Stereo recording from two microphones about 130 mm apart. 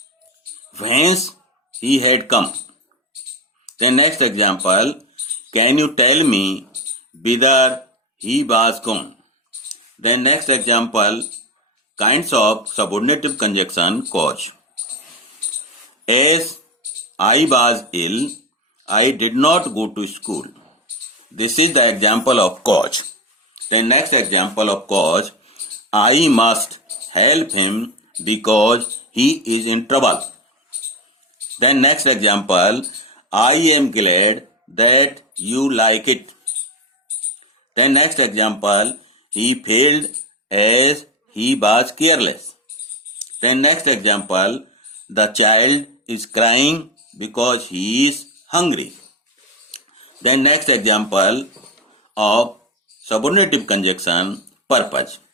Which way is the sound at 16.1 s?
50° left (ahead or behind).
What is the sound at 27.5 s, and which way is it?
Speech, 50° left (ahead or behind).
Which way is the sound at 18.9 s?
55° left (ahead or behind).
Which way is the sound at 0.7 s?
55° left (ahead or behind).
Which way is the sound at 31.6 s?
50° left (ahead or behind).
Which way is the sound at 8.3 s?
55° left (ahead or behind).